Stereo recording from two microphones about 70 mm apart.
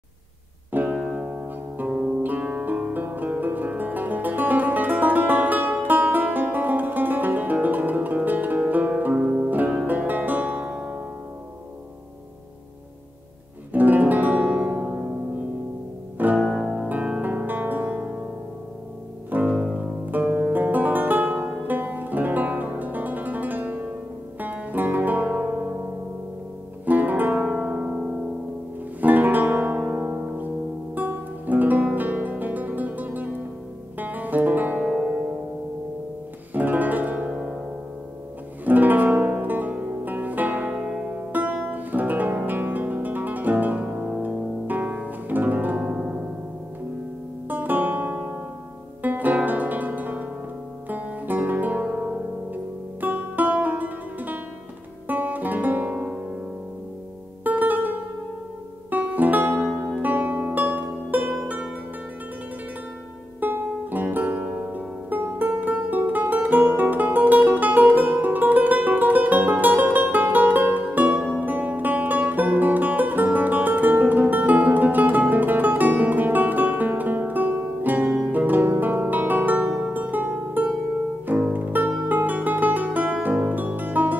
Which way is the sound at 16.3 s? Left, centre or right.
Centre.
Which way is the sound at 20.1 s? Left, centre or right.
Right.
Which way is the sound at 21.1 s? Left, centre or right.
Right.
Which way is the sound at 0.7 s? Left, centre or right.
Right.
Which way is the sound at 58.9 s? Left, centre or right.
Right.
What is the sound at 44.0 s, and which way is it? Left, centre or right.
Music, centre.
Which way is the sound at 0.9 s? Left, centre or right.
Centre.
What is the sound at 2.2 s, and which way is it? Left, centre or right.
Music, right.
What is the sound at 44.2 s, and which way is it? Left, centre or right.
Music, right.